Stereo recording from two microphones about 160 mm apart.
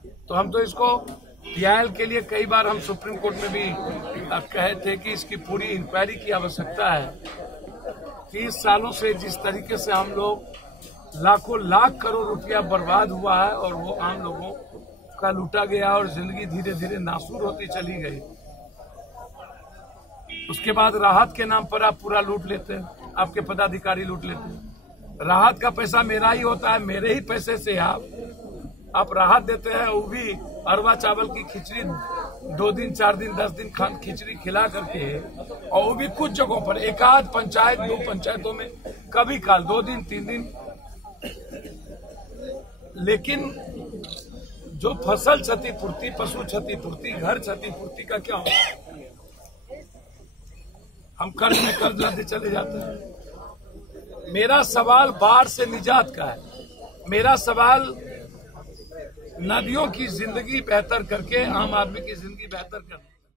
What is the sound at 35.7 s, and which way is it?
A man's voice, 25° left (ahead or behind).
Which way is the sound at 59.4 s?
25° left (ahead or behind).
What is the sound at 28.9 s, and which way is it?
A man's voice, 20° left (ahead or behind).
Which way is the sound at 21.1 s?
15° left (ahead or behind).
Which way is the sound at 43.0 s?
25° left (ahead or behind).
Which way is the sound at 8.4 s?
20° left (ahead or behind).